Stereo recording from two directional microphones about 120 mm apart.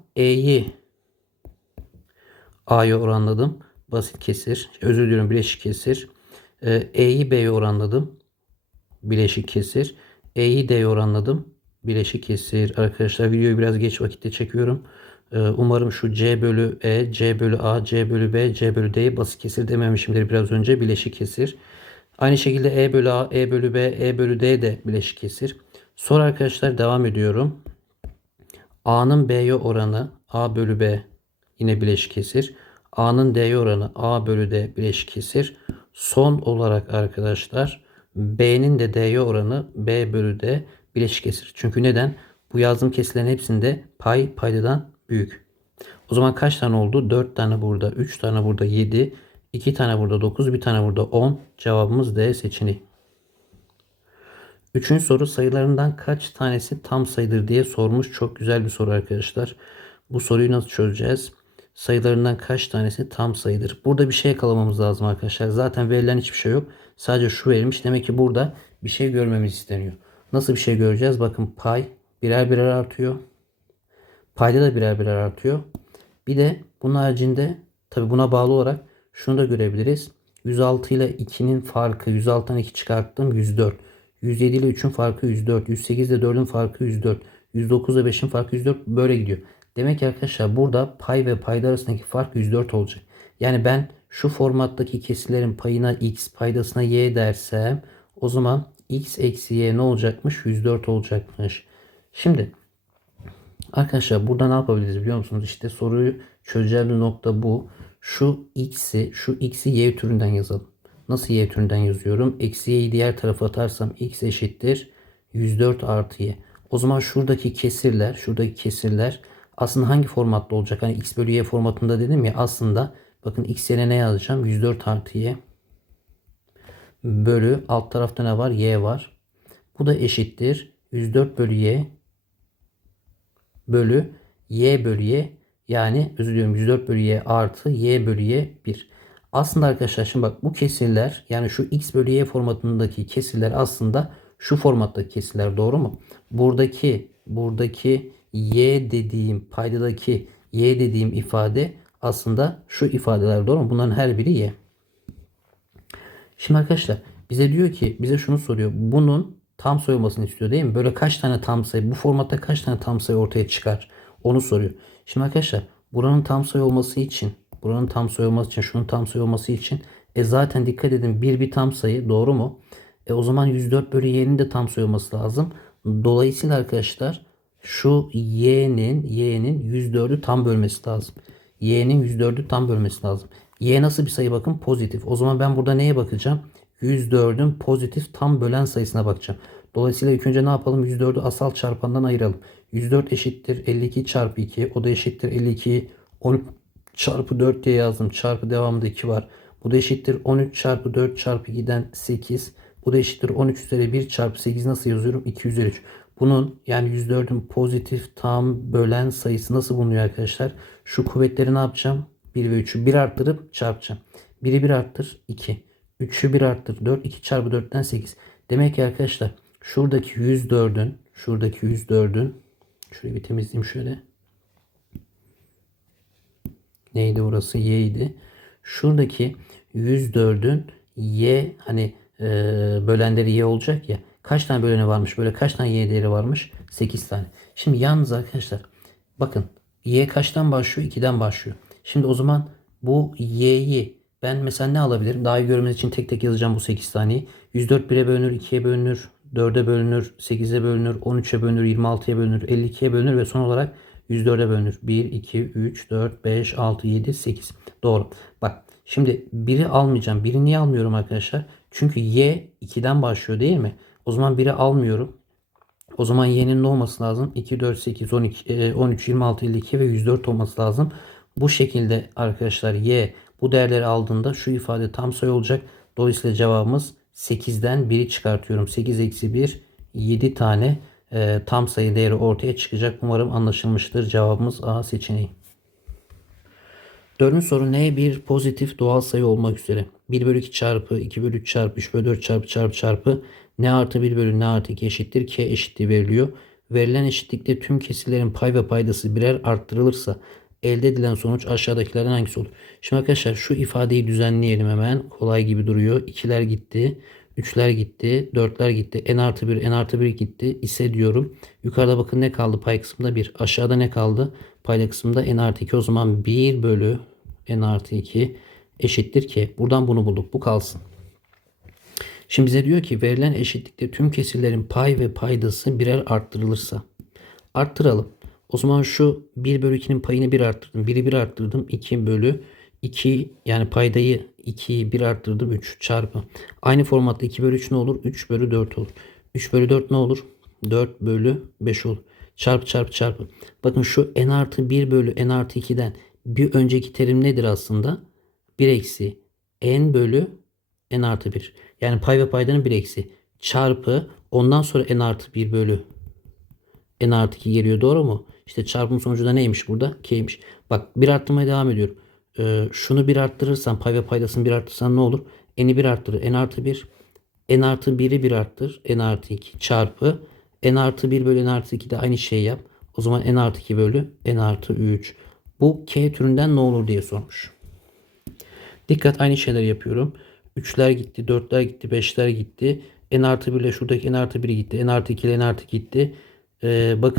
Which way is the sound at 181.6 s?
20° left (ahead or behind).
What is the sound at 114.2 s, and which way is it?
Speech, 20° left (ahead or behind).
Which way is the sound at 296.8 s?
50° left (ahead or behind).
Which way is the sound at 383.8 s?
40° left (ahead or behind).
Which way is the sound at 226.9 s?
30° left (ahead or behind).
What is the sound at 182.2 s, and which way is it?
Speech, 20° left (ahead or behind).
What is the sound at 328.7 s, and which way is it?
Speech, 60° left (ahead or behind).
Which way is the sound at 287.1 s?
40° left (ahead or behind).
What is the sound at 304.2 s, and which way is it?
Speech, 65° left (ahead or behind).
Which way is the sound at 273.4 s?
25° left (ahead or behind).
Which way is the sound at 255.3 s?
30° left (ahead or behind).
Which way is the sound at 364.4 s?
45° left (ahead or behind).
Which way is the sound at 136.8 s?
20° left (ahead or behind).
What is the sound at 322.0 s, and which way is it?
Speech, 50° left (ahead or behind).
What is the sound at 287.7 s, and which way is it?
Speech, 50° left (ahead or behind).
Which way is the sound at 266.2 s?
30° left (ahead or behind).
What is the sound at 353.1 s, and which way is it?
Speech, 55° left (ahead or behind).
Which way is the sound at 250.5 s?
25° left (ahead or behind).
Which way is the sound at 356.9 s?
50° left (ahead or behind).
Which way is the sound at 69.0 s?
30° left (ahead or behind).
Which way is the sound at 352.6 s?
40° left (ahead or behind).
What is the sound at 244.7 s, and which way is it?
Speech, 30° left (ahead or behind).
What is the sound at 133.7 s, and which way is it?
Speech, 20° left (ahead or behind).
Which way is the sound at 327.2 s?
50° left (ahead or behind).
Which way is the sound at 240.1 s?
35° left (ahead or behind).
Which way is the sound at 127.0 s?
20° left (ahead or behind).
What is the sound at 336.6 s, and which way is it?
Speech, 60° left (ahead or behind).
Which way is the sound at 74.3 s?
25° left (ahead or behind).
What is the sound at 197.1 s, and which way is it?
Speech, 35° left (ahead or behind).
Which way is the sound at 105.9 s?
30° left (ahead or behind).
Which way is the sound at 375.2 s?
50° left (ahead or behind).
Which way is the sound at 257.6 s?
20° left (ahead or behind).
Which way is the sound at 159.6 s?
20° left (ahead or behind).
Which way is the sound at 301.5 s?
55° left (ahead or behind).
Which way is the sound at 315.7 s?
40° left (ahead or behind).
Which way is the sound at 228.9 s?
15° left (ahead or behind).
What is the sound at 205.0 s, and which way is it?
Speech, 20° left (ahead or behind).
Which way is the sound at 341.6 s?
45° left (ahead or behind).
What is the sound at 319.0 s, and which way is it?
Speech, 45° left (ahead or behind).